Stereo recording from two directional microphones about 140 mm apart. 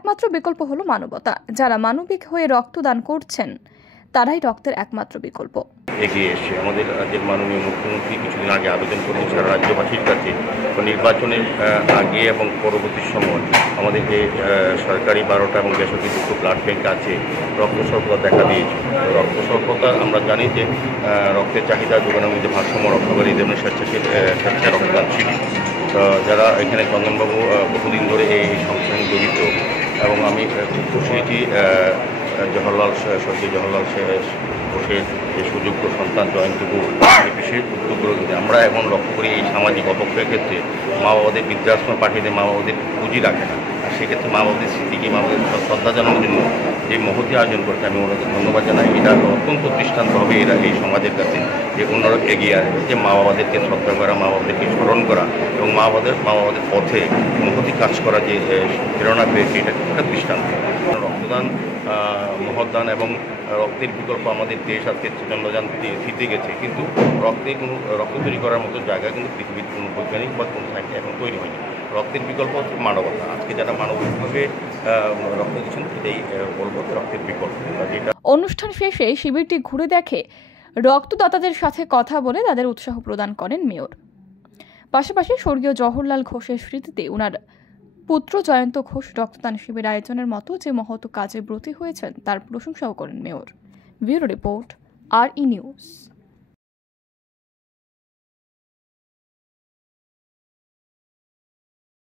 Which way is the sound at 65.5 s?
5° right (ahead or behind).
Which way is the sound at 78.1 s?
25° left (ahead or behind).